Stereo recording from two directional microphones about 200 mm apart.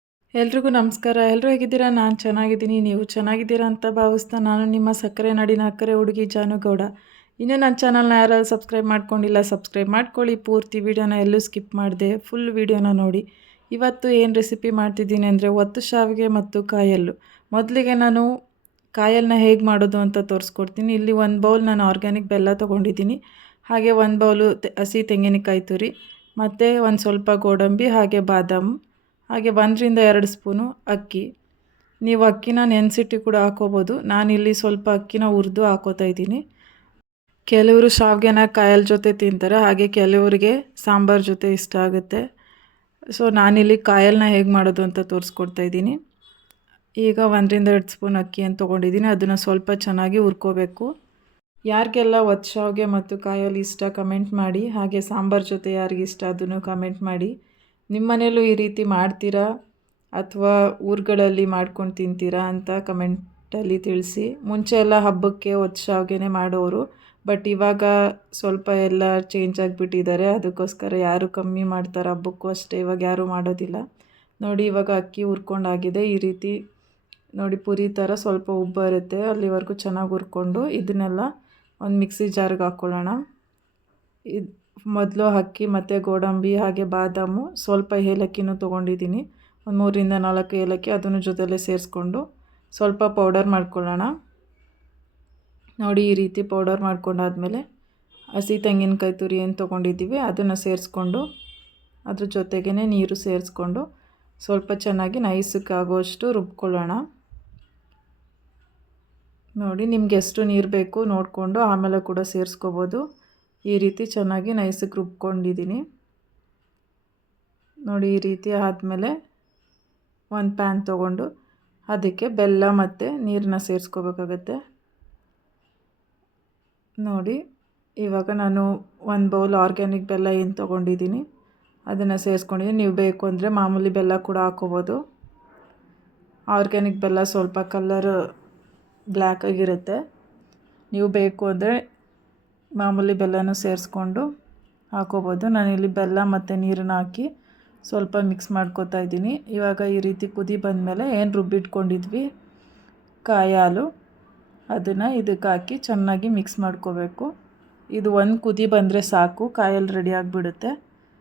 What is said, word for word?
ಎಲ್ರಿಗೂ ನಮಸ್ಕಾರ. ಎಲ್ಲರೂ ಹೇಗಿದ್ದೀರಾ? ನಾನು ಚೆನ್ನಾಗಿದ್ದೀನಿ, ನೀವು ಚೆನ್ನಾಗಿದ್ದೀರಾ ಅಂತ ಭಾವಿಸ್ತಾ ನಾನು ನಿಮ್ಮ ಸಕ್ಕರೆ ನಾಡಿನ ಅಕ್ಕರೆ ಹುಡುಗಿ ಜಾನು ಗೌಡ. ಇನ್ನೂ ನನ್ನ ಚಾನಲ್ನ ಯಾರಾದ್ರು ಸಬ್ಸ್ಕ್ರೈಬ್ ಮಾಡ್ಕೊಂಡಿಲ್ಲ ಸಬ್ಸ್ಕ್ರೈಬ್ ಮಾಡ್ಕೊಳ್ಳಿ. ಪೂರ್ತಿ ವೀಡಿಯೋನ ಎಲ್ಲೂ ಸ್ಕಿಪ್ ಮಾಡಿದೆ, ಫುಲ್ ವೀಡಿಯೋನ ನೋಡಿ. ಇವತ್ತು ಏನು ರೆಸಿಪಿ ಮಾಡ್ತಿದ್ದೀನಿ ಅಂದರೆ ಒತ್ತು ಶಾವಿಗೆ ಮತ್ತು ಕಾಯಲ್ಲು. ಮೊದಲಿಗೆ ನಾನು ಕಾಯಲ್ನ ಹೇಗೆ ಮಾಡೋದು ಅಂತ ತೋರಿಸ್ಕೊಡ್ತೀನಿ. ಇಲ್ಲಿ ಒಂದು ಬೌಲ್ ನಾನು ಆರ್ಗ್ಯಾನಿಕ್ ಬೆಲ್ಲ ತೊಗೊಂಡಿದ್ದೀನಿ, ಹಾಗೆ ಒಂದು ಬೌಲು ಹಸಿ ತೆಂಗಿನಕಾಯಿ ತುರಿ, ಮತ್ತು ಒಂದು ಸ್ವಲ್ಪ ಗೋಡಂಬಿ, ಹಾಗೆ ಬಾದಾಮು, ಹಾಗೆ ಒಂದರಿಂದ ಎರಡು ಸ್ಪೂನು ಅಕ್ಕಿ. ನೀವು ಅಕ್ಕಿನ ನೆನೆಸಿಟ್ಟು ಕೂಡ ಹಾಕೋಬೋದು. ನಾನಿಲ್ಲಿ ಸ್ವಲ್ಪ ಅಕ್ಕಿನ ಹುರಿದು ಹಾಕೋತಾ ಇದ್ದೀನಿ. ಕೆಲವರು ಶಾವಿಗೆನ ಕಾಯಲ್ ಜೊತೆ ತಿಂತಾರೆ, ಹಾಗೆ ಕೆಲವರಿಗೆ ಸಾಂಬಾರು ಜೊತೆ ಇಷ್ಟ ಆಗುತ್ತೆ. ಸೊ ನಾನಿಲ್ಲಿ ಕಾಯಲ್ನ ಹೇಗೆ ಮಾಡೋದು ಅಂತ ತೋರಿಸ್ಕೊಡ್ತಾ ಇದ್ದೀನಿ. ಈಗ ಒಂದರಿಂದ ಎರಡು ಸ್ಪೂನ್ ಅಕ್ಕಿಯನ್ನು ತೊಗೊಂಡಿದ್ದೀನಿ, ಅದನ್ನು ಸ್ವಲ್ಪ ಚೆನ್ನಾಗಿ ಹುರ್ಕೋಬೇಕು. ಯಾರಿಗೆಲ್ಲ ಒತ್ತು ಶಾವಿಗೆ ಮತ್ತು ಕಾಯಲ್ಲಿ ಇಷ್ಟ ಕಮೆಂಟ್ ಮಾಡಿ, ಹಾಗೆ ಸಾಂಬಾರು ಜೊತೆ ಯಾರಿಗಿಷ್ಟ ಅದನ್ನು ಕಮೆಂಟ್ ಮಾಡಿ. ನಿಮ್ಮ ಮನೇಲೂ ಈ ರೀತಿ ಮಾಡ್ತೀರಾ ಅಥವಾ ಊರುಗಳಲ್ಲಿ ಮಾಡ್ಕೊಂಡು ತಿಂತೀರಾ ಅಂತ ಕಮೆಂಟಲ್ಲಿ ತಿಳಿಸಿ. ಮುಂಚೆ ಎಲ್ಲ ಹಬ್ಬಕ್ಕೆ ಒತ್ತು ಶಾವಿಗೆನೇ ಮಾಡೋರು, ಬಟ್ ಇವಾಗ ಸ್ವಲ್ಪ ಎಲ್ಲ ಚೇಂಜ್ ಆಗಿಬಿಟ್ಟಿದ್ದಾರೆ. ಅದಕ್ಕೋಸ್ಕರ ಯಾರು ಕಮ್ಮಿ ಮಾಡ್ತಾರೆ ಹಬ್ಬಕ್ಕೂ ಅಷ್ಟೇ, ಇವಾಗ ಯಾರೂ ಮಾಡೋದಿಲ್ಲ. ನೋಡಿ ಇವಾಗ ಅಕ್ಕಿ ಹುರ್ಕೊಂಡಾಗಿದೆ. ಈ ರೀತಿ ನೋಡಿ ಪುರಿ ಥರ ಸ್ವಲ್ಪ ಉಬ್ಬ ಇರುತ್ತೆ, ಅಲ್ಲಿವರೆಗೂ ಚೆನ್ನಾಗಿ ಹುರ್ಕೊಂಡು ಇದನ್ನೆಲ್ಲ ಒಂದು ಮಿಕ್ಸಿ ಜಾರ್ಗೆ ಹಾಕ್ಕೊಳ್ಳೋಣ. ಇದು ಮೊದಲು ಅಕ್ಕಿ ಮತ್ತು ಗೋಡಂಬಿ ಹಾಗೆ ಬಾದಾಮು, ಸ್ವಲ್ಪ ಏಲಕ್ಕಿನೂ ತೊಗೊಂಡಿದ್ದೀನಿ, ಒಂದು ಮೂರರಿಂದ ನಾಲ್ಕು ಏಲಕ್ಕಿ, ಅದನ್ನು ಜೊತೆಲೇ ಸೇರಿಸ್ಕೊಂಡು ಸ್ವಲ್ಪ ಪೌಡರ್ ಮಾಡ್ಕೊಳ್ಳೋಣ. ನೋಡಿ ಈ ರೀತಿ ಪೌಡರ್ ಮಾಡ್ಕೊಂಡಾದಮೇಲೆ ಹಸಿ ತೆಂಗಿನಕಾಯಿ ತುರಿ ಏನು ತೊಗೊಂಡಿದ್ದೀವಿ ಅದನ್ನು ಸೇರಿಸ್ಕೊಂಡು ಅದ್ರ ಜೊತೆಗೇ ನೀರು ಸೇರಿಸ್ಕೊಂಡು ಸ್ವಲ್ಪ ಚೆನ್ನಾಗಿ ನೈಸಕ್ಕಾಗೋಷ್ಟು ರುಬ್ಕೊಳ್ಳೋಣ. ನೋಡಿ ನಿಮ್ಗೆ ಎಷ್ಟು ನೀರು ಬೇಕು ನೋಡಿಕೊಂಡು ಆಮೇಲೆ ಕೂಡ ಸೇರಿಸ್ಕೋಬೋದು. ಈ ರೀತಿ ಚೆನ್ನಾಗಿ ನೈಸಕ್ಕೆ ರುಬ್ಕೊಂಡಿದ್ದೀನಿ. ನೋಡಿ ಈ ರೀತಿ ಆದಮೇಲೆ ಒಂದು ಪ್ಯಾನ್ ತೊಗೊಂಡು ಅದಕ್ಕೆ ಬೆಲ್ಲ ಮತ್ತು ನೀರನ್ನ ಸೇರಿಸ್ಕೋಬೇಕಾಗತ್ತೆ. ನೋಡಿ ಇವಾಗ ನಾನು ಒಂದು ಬೌಲ್ ಆರ್ಗ್ಯಾನಿಕ್ ಬೆಲ್ಲ ಏನು ತೊಗೊಂಡಿದ್ದೀನಿ ಅದನ್ನು ಸೇರಿಸ್ಕೊಂಡಿದ್ದೀನಿ. ನೀವು ಬೇಕು ಅಂದರೆ ಮಾಮೂಲಿ ಬೆಲ್ಲ ಕೂಡ ಹಾಕ್ಕೋಬೋದು. ಆರ್ಗ್ಯಾನಿಕ್ ಬೆಲ್ಲ ಸ್ವಲ್ಪ ಕಲರ್ ಬ್ಲ್ಯಾಕ್ ಆಗಿರುತ್ತೆ, ನೀವು ಬೇಕು ಅಂದರೆ ಮಾಮೂಲಿ ಬೆಲ್ಲನೂ ಸೇರಿಸ್ಕೊಂಡು ಹಾಕೋಬೋದು. ನಾನಿಲ್ಲಿ ಬೆಲ್ಲ ಮತ್ತು ನೀರನ್ನು ಹಾಕಿ ಸ್ವಲ್ಪ ಮಿಕ್ಸ್ ಮಾಡ್ಕೋತಾ ಇದ್ದೀನಿ. ಇವಾಗ ಈ ರೀತಿ ಕುದಿ ಬಂದಮೇಲೆ ಏನು ರುಬ್ಬಿಟ್ಕೊಂಡಿದ್ವಿ ಕಾಯಿ ಹಾಲು ಅದನ್ನು ಇದಕ್ಕೆ ಹಾಕಿ ಚೆನ್ನಾಗಿ ಮಿಕ್ಸ್ ಮಾಡ್ಕೋಬೇಕು. ಇದು ಒಂದು ಕುದಿ ಬಂದರೆ ಸಾಕು, ಕಾಯಲ್ಲಿ ರೆಡಿ ಆಗಿಬಿಡುತ್ತೆ.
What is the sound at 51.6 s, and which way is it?
Speech, 30° right (ahead or behind).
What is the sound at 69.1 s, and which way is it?
Speech, 25° right (ahead or behind).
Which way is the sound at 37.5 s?
45° right (ahead or behind).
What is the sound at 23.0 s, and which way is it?
Speech, 45° right (ahead or behind).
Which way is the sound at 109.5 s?
20° right (ahead or behind).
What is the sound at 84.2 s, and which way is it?
Speech, 20° right (ahead or behind).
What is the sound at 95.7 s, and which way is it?
Speech, 20° right (ahead or behind).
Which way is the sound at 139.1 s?
20° right (ahead or behind).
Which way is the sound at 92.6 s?
25° right (ahead or behind).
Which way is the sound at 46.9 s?
40° right (ahead or behind).